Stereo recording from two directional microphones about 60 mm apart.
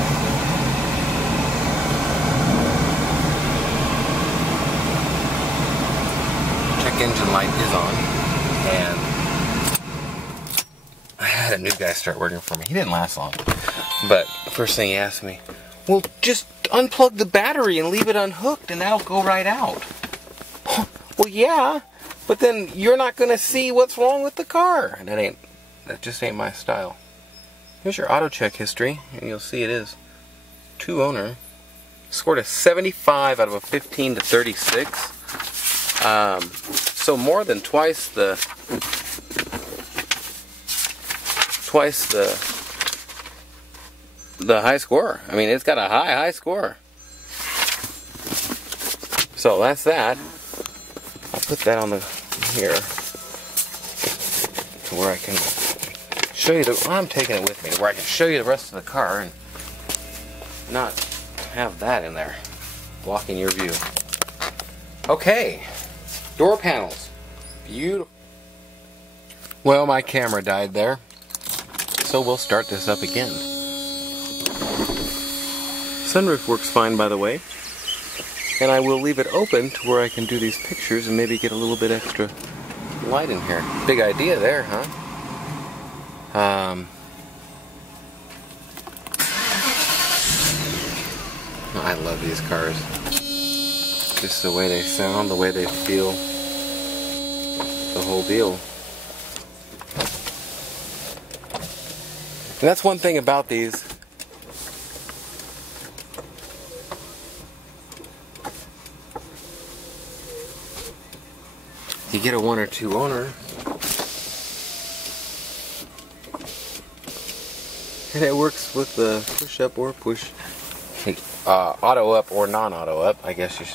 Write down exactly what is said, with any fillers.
Check engine light is on, and I had a new guy start working for me. He didn't last long, but first thing he asked me, well, just unplug the battery and leave it unhooked and that'll go right out. Well, yeah, but then you're not going to see what's wrong with the car. And that ain't, that just ain't my style. Here's your auto check history, and you'll see it is two owner. Scored a seventy-five out of a fifteen to thirty-six. Um, so more than twice the twice the the high score. I mean, it's got a high high score. So that's that. I'll put that on the here to where I can show you the. Well, I'm taking it with me where I can show you the rest of the car and not have that in there blocking your view. Okay. Door panels. Beautiful. Well, my camera died there, so we'll start this up again. Sunroof works fine, by the way, and I will leave it open to where I can do these pictures and maybe get a little bit extra light in here. Big idea there, huh? Um, I love these cars. Just the way they sound, the way they feel, the whole deal. And that's one thing about these. You get a one or two owner, and it works with the push up or push, uh, auto up or non-auto up, I guess you should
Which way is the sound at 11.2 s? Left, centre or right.
Right.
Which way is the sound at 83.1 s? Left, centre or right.
Right.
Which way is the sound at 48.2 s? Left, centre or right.
Right.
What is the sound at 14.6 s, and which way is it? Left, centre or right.
Speech, centre.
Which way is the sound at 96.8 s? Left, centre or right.
Right.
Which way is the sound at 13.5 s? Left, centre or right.
Centre.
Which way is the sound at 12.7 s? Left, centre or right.
Left.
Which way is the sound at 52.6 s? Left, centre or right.
Centre.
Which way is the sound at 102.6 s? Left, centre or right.
Right.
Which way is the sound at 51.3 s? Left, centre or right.
Right.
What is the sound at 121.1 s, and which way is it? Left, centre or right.
Speech, right.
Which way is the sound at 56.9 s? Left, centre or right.
Centre.